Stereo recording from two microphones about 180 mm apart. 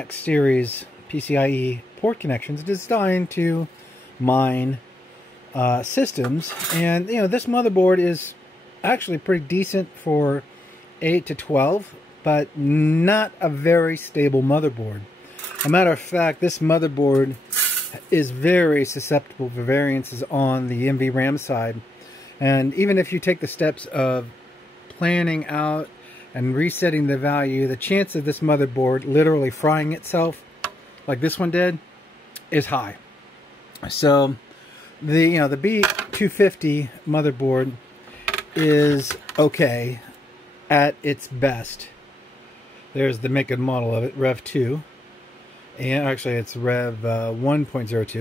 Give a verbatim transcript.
X series PCIe port connections designed to mine uh, systems. And, you know, this motherboard is actually pretty decent for eight to twelve, but not a very stable motherboard. As a matter of fact, this motherboard is very susceptible for variances on the N V RAM side. And even if you take the steps of planning out and resetting the value, the chance of this motherboard literally frying itself, like this one did, is high. So the you know the B two fifty motherboard is okay at its best. There's the make and model of it, Rev two, and actually it's Rev uh, one point oh two.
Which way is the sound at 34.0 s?
20° left (ahead or behind).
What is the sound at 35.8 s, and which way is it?
Speech, 10° right (ahead or behind).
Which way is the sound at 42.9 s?
5° left (ahead or behind).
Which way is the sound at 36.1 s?
10° left (ahead or behind).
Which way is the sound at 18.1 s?
10° left (ahead or behind).